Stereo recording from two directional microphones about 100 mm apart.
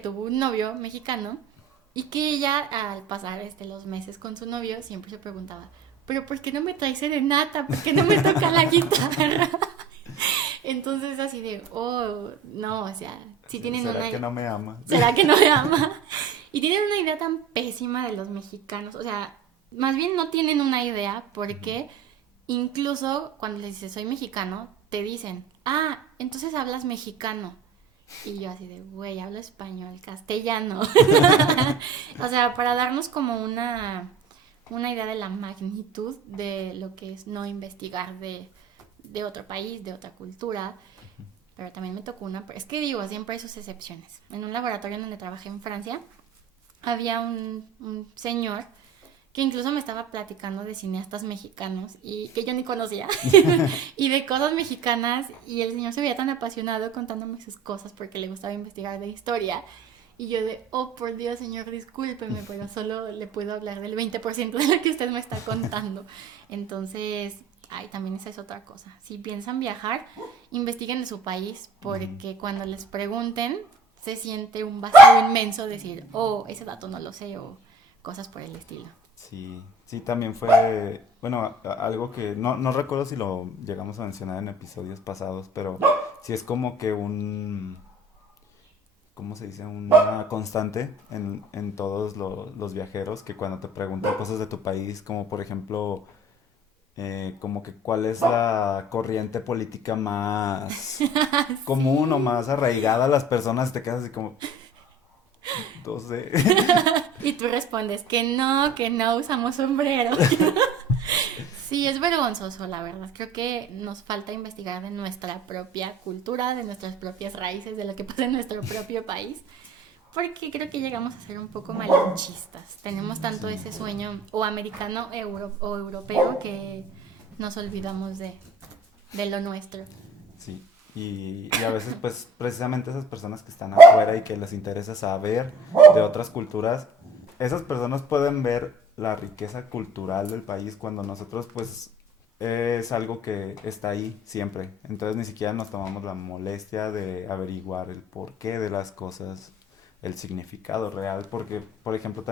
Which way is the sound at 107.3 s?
40° right (ahead or behind).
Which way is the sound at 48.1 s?
45° right (ahead or behind).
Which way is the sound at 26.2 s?
45° right (ahead or behind).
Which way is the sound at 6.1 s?
45° right (ahead or behind).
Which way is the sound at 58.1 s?
45° right (ahead or behind).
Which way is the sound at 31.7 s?
45° right (ahead or behind).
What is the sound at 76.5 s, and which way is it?
A woman's voice, 45° right (ahead or behind).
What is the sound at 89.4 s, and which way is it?
Speech, 35° left (ahead or behind).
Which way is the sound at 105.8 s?
30° left (ahead or behind).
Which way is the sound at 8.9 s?
45° right (ahead or behind).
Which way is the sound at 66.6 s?
45° right (ahead or behind).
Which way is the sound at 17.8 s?
45° right (ahead or behind).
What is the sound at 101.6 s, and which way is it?
Speech, 30° left (ahead or behind).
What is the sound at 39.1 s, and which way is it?
A woman's voice, 45° right (ahead or behind).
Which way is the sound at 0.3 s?
45° right (ahead or behind).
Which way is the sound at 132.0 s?
35° left (ahead or behind).